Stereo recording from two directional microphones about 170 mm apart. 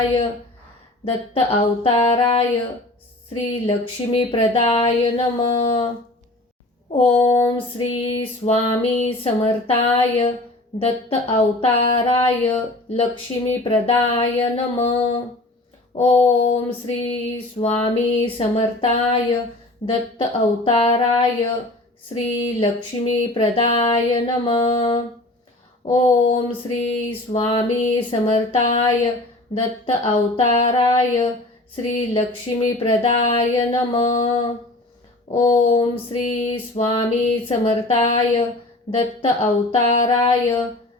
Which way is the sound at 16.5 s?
30° left (ahead or behind).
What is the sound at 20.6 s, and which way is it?
Speech, 35° left (ahead or behind).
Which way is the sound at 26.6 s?
25° left (ahead or behind).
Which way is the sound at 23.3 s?
35° left (ahead or behind).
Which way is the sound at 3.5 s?
35° left (ahead or behind).